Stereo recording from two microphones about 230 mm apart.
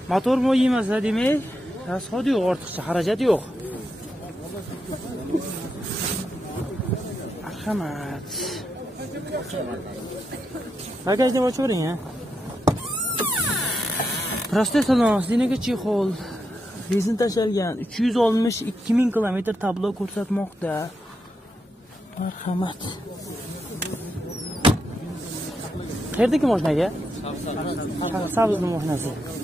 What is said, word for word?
Motor mu yemasa demek, rasxod yo'q, ortiqcha xarajat yo'q. Marhamat. Bagajni ochvering, ha. Простой salon, zinega chexol, rezin tashalgan, uch yuz oltmish ikki ming kilometr tablo ko'rsatmoqda. Marhamat. Qayerdagi mashinaga? Sabzli mashinasi.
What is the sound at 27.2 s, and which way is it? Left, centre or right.
Speech, left.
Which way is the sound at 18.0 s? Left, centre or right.
Centre.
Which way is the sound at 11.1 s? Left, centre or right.
Centre.